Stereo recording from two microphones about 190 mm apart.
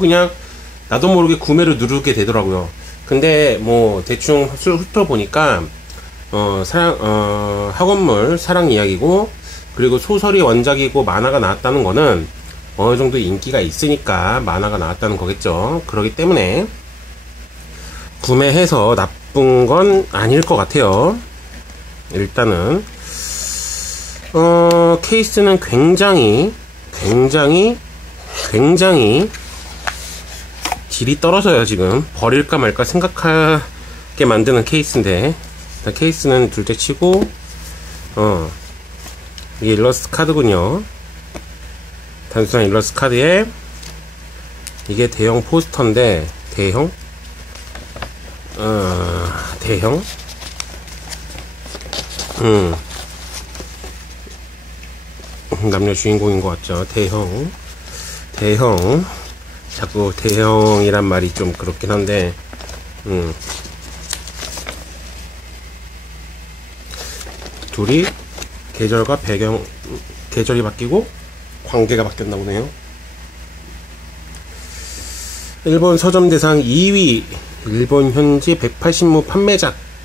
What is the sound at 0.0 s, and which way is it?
Speech, 10° left (ahead or behind).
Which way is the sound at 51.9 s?
25° left (ahead or behind).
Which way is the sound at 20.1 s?
15° left (ahead or behind).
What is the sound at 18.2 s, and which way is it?
Speech, 20° left (ahead or behind).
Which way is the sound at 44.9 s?
15° left (ahead or behind).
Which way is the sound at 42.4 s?
10° left (ahead or behind).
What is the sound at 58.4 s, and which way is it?
Speech, 20° left (ahead or behind).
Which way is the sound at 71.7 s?
20° left (ahead or behind).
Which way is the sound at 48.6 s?
15° left (ahead or behind).